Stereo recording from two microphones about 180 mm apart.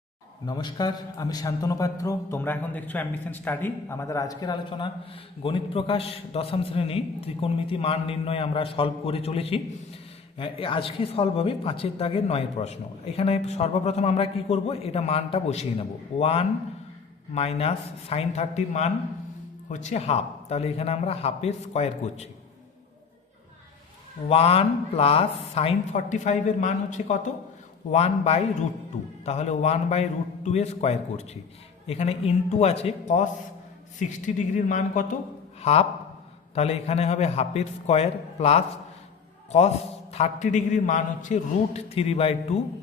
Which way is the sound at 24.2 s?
35° left (ahead or behind).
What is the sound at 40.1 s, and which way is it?
A man's voice, 40° left (ahead or behind).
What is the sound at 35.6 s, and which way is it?
A man's voice, 35° left (ahead or behind).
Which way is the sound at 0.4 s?
25° left (ahead or behind).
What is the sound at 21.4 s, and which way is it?
A man's voice, 35° left (ahead or behind).